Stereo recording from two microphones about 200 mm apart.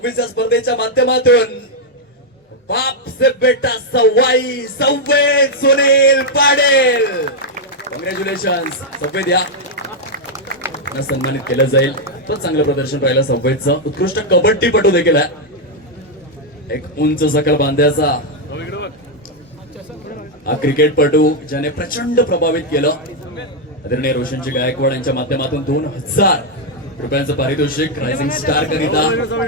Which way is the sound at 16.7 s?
50° left (ahead or behind).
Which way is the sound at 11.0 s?
55° left (ahead or behind).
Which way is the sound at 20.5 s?
50° left (ahead or behind).